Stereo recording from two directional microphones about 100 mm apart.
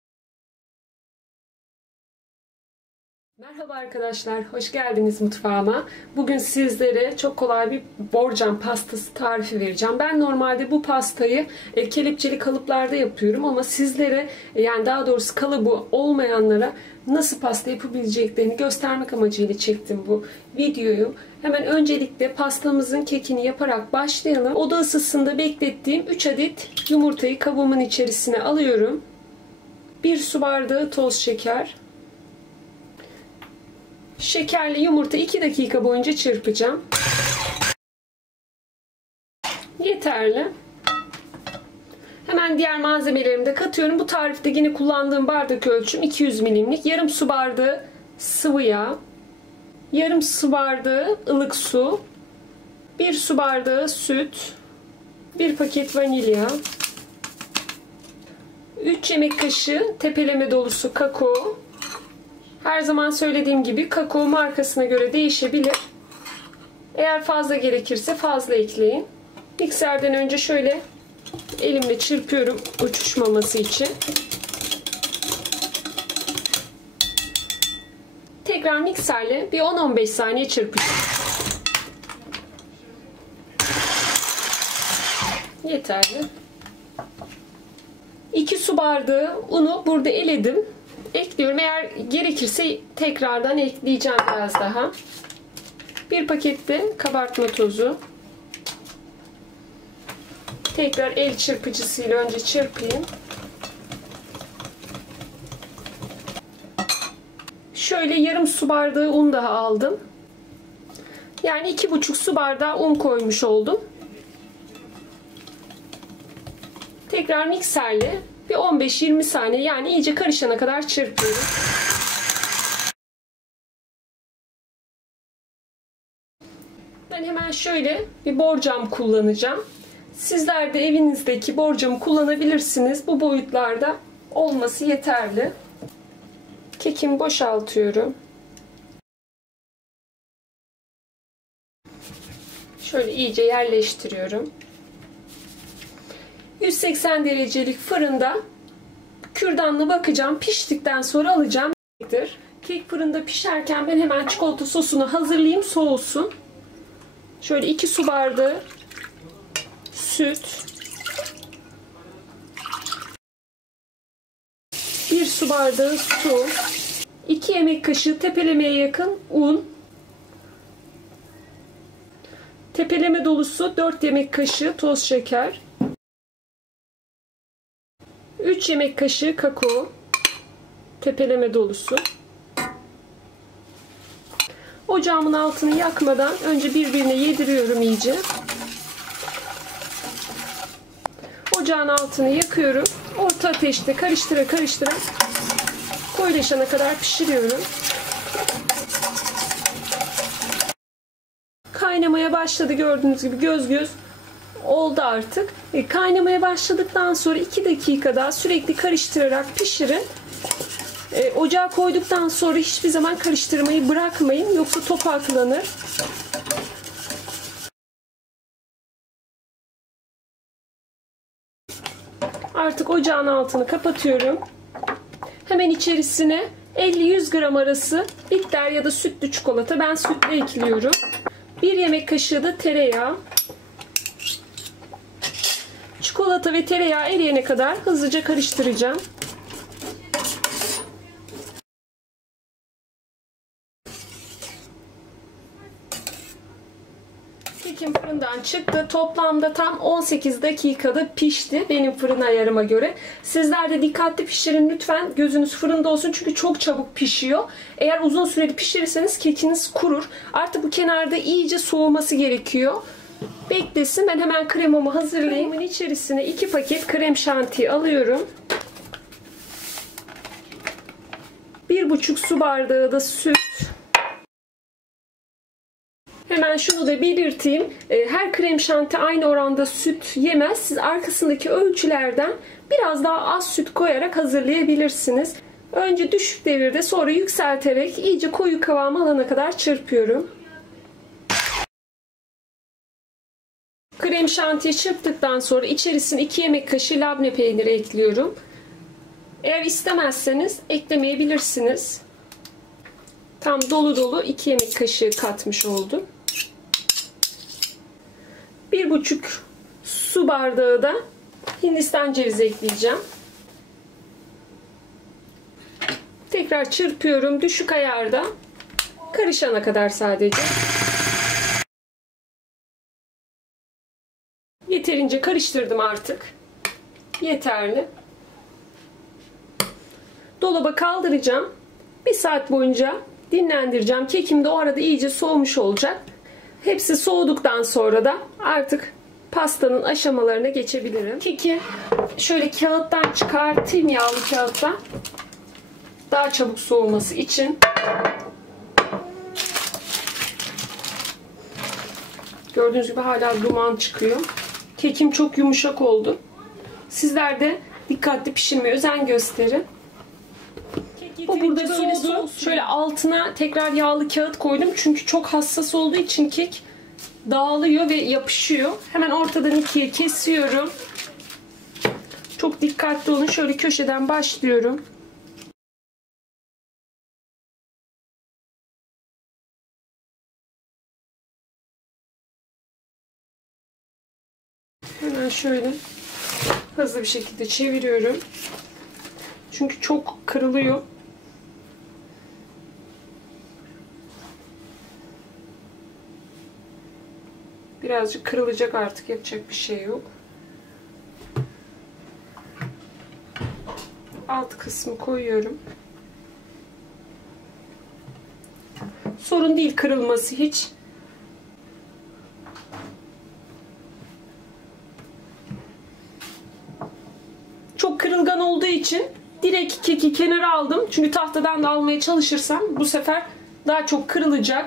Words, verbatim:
Merhaba arkadaşlar, hoş geldiniz mutfağıma. Bugün sizlere çok kolay bir borcam pastası tarifi vereceğim. Ben normalde bu pastayı kelepçeli kalıplarda yapıyorum ama sizlere, yani daha doğrusu kalıbı olmayanlara nasıl pasta yapabileceklerini göstermek amacıyla çektim bu videoyu. Hemen öncelikle pastamızın kekini yaparak başlayalım. Oda ısısında beklettiğim üç adet yumurtayı kabımın içerisine alıyorum. bir su bardağı toz şeker. Şekerli yumurta iki dakika boyunca çırpacağım. Yeterli. Hemen diğer malzemelerimi de katıyorum. Bu tarifte yine kullandığım bardak ölçüm iki yüz milimlik. Yarım su bardağı sıvı yağ. Yarım su bardağı ılık su. bir su bardağı süt. bir paket vanilya. üç yemek kaşığı tepeleme dolusu kakao. Her zaman söylediğim gibi kakao markasına göre değişebilir. Eğer fazla gerekirse fazla ekleyin. Mikserden önce şöyle elimle çırpıyorum uçuşmaması için. Tekrar mikserle bir on on beş saniye çırpacağım. Yeterli. iki su bardağı unu burada eledim. Ekliyorum. Eğer gerekirse tekrardan ekleyeceğim biraz daha. Bir paket de kabartma tozu. Tekrar el çırpıcısıyla önce çırpayım. Şöyle yarım su bardağı un daha aldım. Yani iki buçuk su bardağı un koymuş oldum. Tekrar mikserle bir on beş yirmi saniye, yani iyice karışana kadar çırpıyorum. Ben hemen şöyle bir borcam kullanacağım. Sizler de evinizdeki borcamı kullanabilirsiniz. Bu boyutlarda olması yeterli. Kekimi boşaltıyorum. Şöyle iyice yerleştiriyorum. yüz seksen derecelik fırında kürdanla bakacağım. Piştikten sonra alacağım. Kek fırında pişerken ben hemen çikolata sosunu hazırlayayım, soğusun. Şöyle iki su bardağı süt, bir su bardağı su, iki yemek kaşığı tepelemeye yakın un, tepeleme dolusu dört yemek kaşığı toz şeker, üç yemek kaşığı kakao, tepeleme dolusu. Ocağımın altını yakmadan önce birbirine yediriyorum iyice. Ocağın altını yakıyorum. Orta ateşte karıştıra karıştıra koyulaşana kadar pişiriyorum. Kaynamaya başladı, gördüğünüz gibi göz göz oldu artık. E, kaynamaya başladıktan sonra iki dakika daha sürekli karıştırarak pişirin. E, ocağa koyduktan sonra hiçbir zaman karıştırmayı bırakmayın, yoksa topaklanır. Artık ocağın altını kapatıyorum. Hemen içerisine elli yüz gram arası bitter ya da sütlü çikolata, ben sütlü ekliyorum. bir yemek kaşığı da tereyağı. Çikolata ve tereyağı eriyene kadar hızlıca karıştıracağım. Kekim fırından çıktı. Toplamda tam on sekiz dakikada pişti benim fırın ayarıma göre. Sizler de dikkatli pişirin lütfen. Gözünüz fırında olsun çünkü çok çabuk pişiyor. Eğer uzun süreli pişirirseniz kekiniz kurur. Artık bu kenarda iyice soğuması gerekiyor. Beklesin. Ben hemen kremamı hazırlayayım. Kremanın içerisine iki paket krem şantiyi alıyorum. bir buçuk su bardağı da süt. Hemen şunu da belirteyim. Her krem şanti aynı oranda süt yemez. Siz arkasındaki ölçülerden biraz daha az süt koyarak hazırlayabilirsiniz. Önce düşük devirde, sonra yükselterek iyice koyu kıvam alana kadar çırpıyorum. Krem şantiyi çırptıktan sonra içerisine iki yemek kaşığı labne peyniri ekliyorum. Eğer istemezseniz eklemeyebilirsiniz. Tam dolu dolu iki yemek kaşığı katmış oldum. bir buçuk su bardağı da Hindistan cevizi ekleyeceğim. Tekrar çırpıyorum düşük ayarda. Karışana kadar sadece. Yeterince karıştırdım artık. Yeterli. Dolaba kaldıracağım. Bir saat boyunca dinlendireceğim. Kekim de o arada iyice soğumuş olacak. Hepsi soğuduktan sonra da artık pastanın aşamalarına geçebilirim. Keki şöyle kağıttan çıkartayım, yağlı kağıttan. Daha çabuk soğuması için. Gördüğünüz gibi hala duman çıkıyor. Kekim çok yumuşak oldu. Sizler de dikkatli pişirmeye özen gösterin. Bu burada böyle soğudu. Şöyle altına tekrar yağlı kağıt koydum. Çünkü çok hassas olduğu için kek dağılıyor ve yapışıyor. Hemen ortadan ikiye kesiyorum. Çok dikkatli olun. Şöyle köşeden başlıyorum. Hemen şöyle hızlı bir şekilde çeviriyorum. Çünkü çok kırılıyor. Birazcık kırılacak artık, yapacak bir şey yok. Alt kısmı koyuyorum. Sorun değil kırılması hiç. Çok kırılgan olduğu için direkt keki kenara aldım. Çünkü tahtadan da almaya çalışırsam bu sefer daha çok kırılacak.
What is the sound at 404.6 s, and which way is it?
Speech, 30° left (ahead or behind).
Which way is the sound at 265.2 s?
15° left (ahead or behind).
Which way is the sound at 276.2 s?
30° left (ahead or behind).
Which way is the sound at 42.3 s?
40° left (ahead or behind).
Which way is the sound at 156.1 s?
25° right (ahead or behind).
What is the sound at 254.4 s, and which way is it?
Speech, 20° left (ahead or behind).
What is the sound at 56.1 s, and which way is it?
A woman's voice, 45° left (ahead or behind).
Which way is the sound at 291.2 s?
5° left (ahead or behind).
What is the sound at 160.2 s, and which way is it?
A woman's voice, 45° right (ahead or behind).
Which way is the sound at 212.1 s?
40° right (ahead or behind).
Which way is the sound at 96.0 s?
45° left (ahead or behind).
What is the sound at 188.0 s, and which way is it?
Sewing machine, centre (ahead or behind).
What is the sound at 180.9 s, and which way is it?
Speech, 50° right (ahead or behind).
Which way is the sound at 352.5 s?
35° left (ahead or behind).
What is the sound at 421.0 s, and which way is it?
Speech, 35° left (ahead or behind).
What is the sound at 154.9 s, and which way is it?
A woman's voice, 45° right (ahead or behind).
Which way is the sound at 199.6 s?
5° right (ahead or behind).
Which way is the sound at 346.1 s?
30° left (ahead or behind).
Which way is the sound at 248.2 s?
40° left (ahead or behind).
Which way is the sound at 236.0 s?
45° right (ahead or behind).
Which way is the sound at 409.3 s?
35° left (ahead or behind).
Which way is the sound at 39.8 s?
40° left (ahead or behind).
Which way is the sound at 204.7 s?
40° right (ahead or behind).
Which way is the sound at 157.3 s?
45° right (ahead or behind).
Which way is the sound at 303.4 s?
30° left (ahead or behind).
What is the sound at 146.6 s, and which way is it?
A woman's voice, 45° left (ahead or behind).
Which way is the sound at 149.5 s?
50° left (ahead or behind).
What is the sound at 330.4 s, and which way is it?
A woman's voice, 25° left (ahead or behind).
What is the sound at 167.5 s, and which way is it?
Speech, 40° right (ahead or behind).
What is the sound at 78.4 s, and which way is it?
A woman's voice, 45° left (ahead or behind).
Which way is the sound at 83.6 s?
10° left (ahead or behind).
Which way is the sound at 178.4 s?
45° right (ahead or behind).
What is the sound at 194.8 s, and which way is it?
Stir, centre (ahead or behind).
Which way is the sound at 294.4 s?
40° left (ahead or behind).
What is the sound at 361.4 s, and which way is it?
Speech, 40° left (ahead or behind).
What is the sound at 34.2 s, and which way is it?
A woman's voice, 45° left (ahead or behind).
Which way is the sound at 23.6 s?
45° left (ahead or behind).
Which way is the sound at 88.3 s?
45° left (ahead or behind).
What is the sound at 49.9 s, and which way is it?
A woman's voice, 45° left (ahead or behind).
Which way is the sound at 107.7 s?
35° left (ahead or behind).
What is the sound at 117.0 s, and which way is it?
A woman's voice, 45° left (ahead or behind).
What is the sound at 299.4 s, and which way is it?
A woman's voice, 40° left (ahead or behind).